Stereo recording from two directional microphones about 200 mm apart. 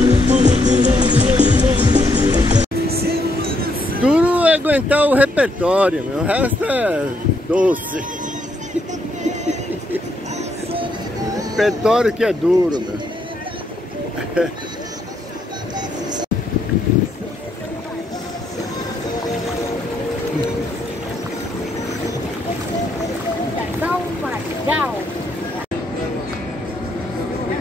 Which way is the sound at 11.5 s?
Centre (ahead or behind).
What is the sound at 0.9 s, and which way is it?
Music, 20° right (ahead or behind).